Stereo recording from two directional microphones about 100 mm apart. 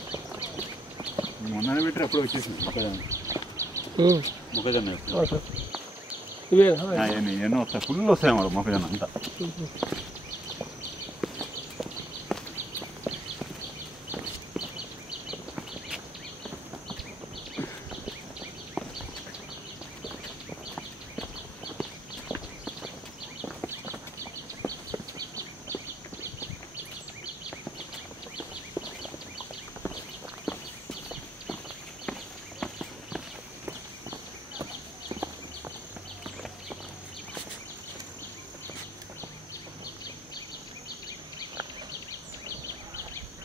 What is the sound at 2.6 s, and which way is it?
Speech, 35° right (ahead or behind).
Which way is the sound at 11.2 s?
5° right (ahead or behind).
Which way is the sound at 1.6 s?
25° left (ahead or behind).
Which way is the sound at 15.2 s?
5° right (ahead or behind).